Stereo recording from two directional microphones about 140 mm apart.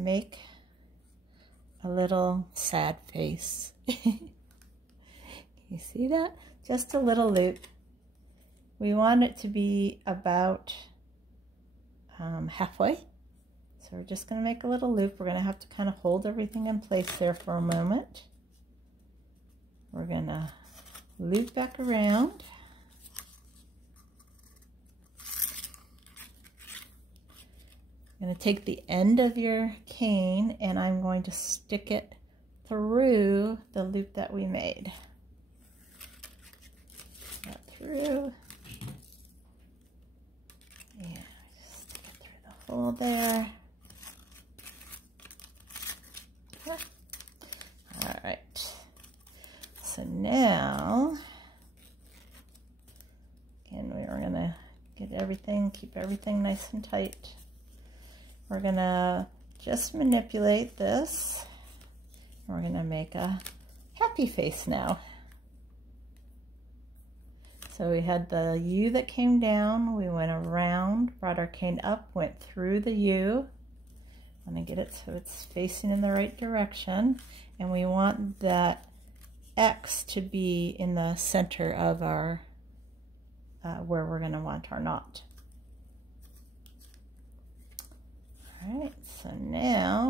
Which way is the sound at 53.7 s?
30° right (ahead or behind).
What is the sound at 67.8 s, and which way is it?
A woman's voice, 30° right (ahead or behind).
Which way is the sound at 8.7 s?
30° right (ahead or behind).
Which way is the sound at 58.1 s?
30° right (ahead or behind).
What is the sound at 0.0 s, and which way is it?
A woman's voice, 30° right (ahead or behind).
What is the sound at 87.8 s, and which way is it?
Scissors, 30° right (ahead or behind).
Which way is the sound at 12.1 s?
30° right (ahead or behind).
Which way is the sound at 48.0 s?
30° right (ahead or behind).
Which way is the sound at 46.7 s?
10° left (ahead or behind).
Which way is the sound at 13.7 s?
30° right (ahead or behind).